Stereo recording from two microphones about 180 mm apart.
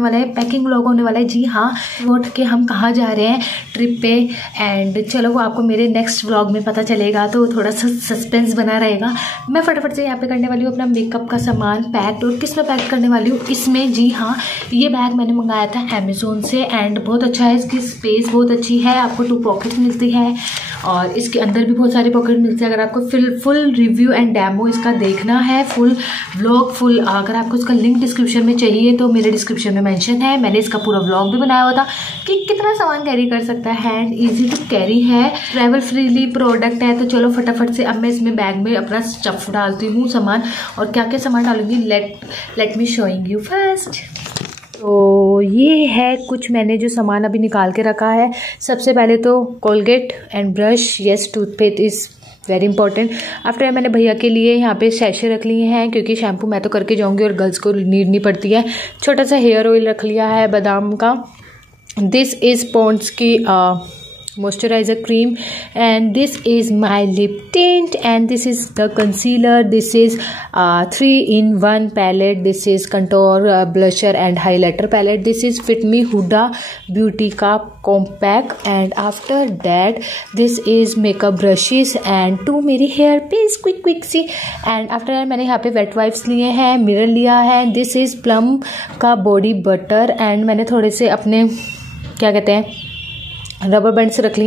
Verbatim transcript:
वाले packing vlog होने वाला है। जी हाँ, उठ के हम कहाँ जा रहे हैं ट्रिप पे, एंड चलो वो आपको मेरे नेक्स्ट व्लॉग में पता चलेगा, तो थोड़ा सा सस्पेंस बना रहेगा। मैं फटाफट से यहाँ पे करने वाली हूँ अपना मेकअप का सामान पैक। और किस में पैक करने वाली हूँ इसमें, जी हाँ, ये बैग मैंने मंगाया था अमेज़ोन से एंड बहुत अच्छा है। इसकी स्पेस बहुत अच्छी है, आपको टू पॉकेट मिलती है और इसके अंदर भी बहुत सारे पॉकेट मिलते हैं। अगर आपको full full review and demo इसका देखना है, फुल व्लॉग फुल, अगर आपको इसका लिंक डिस्क्रिप्शन में चाहिए तो मेरे डिस्क्रिप्शन में मेंशन है। मैंने इसका पूरा व्लॉग भी बनाया हुआ था कि कितना सामान कैरी कर सकता है, हैंड इजी टू कैरी है, ट्रैवल फ्रीली प्रोडक्ट है। तो चलो फटाफट से अब मैं इसमें बैग में अपना स्टफ डालती हूँ सामान, और क्या क्या सामान डालूंगी late let me showing you first. तो ये है कुछ मैंने जो सामान अभी निकाल के रखा है। सबसे पहले तो Colgate and brush, yes, toothpaste is very important. After मैंने भैया के लिए यहाँ पे सैशे रख लिए हैं क्योंकि शैम्पू मैं तो करके जाऊँगी और गर्ल्स को नीड नहीं पड़ती है। छोटा सा हेयर ऑयल रख लिया है बादाम का। दिस इज़ पॉन्ड्स की moisturizer cream, and this is my lip tint, and this is the concealer. This is uh, three in one palette. This is contour, uh, blusher and highlighter palette. This is Fit Me Huda Beauty का compact, and after that this is makeup brushes and two मेरी hair piece quick quick C, and after that मैंने यहाँ पे wet wipes लिए हैं, mirror लिया है। This is Plum का body butter, and मैंने थोड़े से अपने क्या कहते हैं रबर बैंड्स रख लिए।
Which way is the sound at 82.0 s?
35° right (ahead or behind).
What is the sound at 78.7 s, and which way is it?
Speech, 35° right (ahead or behind).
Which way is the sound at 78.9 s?
20° right (ahead or behind).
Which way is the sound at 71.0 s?
15° right (ahead or behind).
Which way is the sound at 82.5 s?
10° right (ahead or behind).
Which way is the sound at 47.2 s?
Centre (ahead or behind).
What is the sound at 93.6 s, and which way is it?
A woman's voice, 15° right (ahead or behind).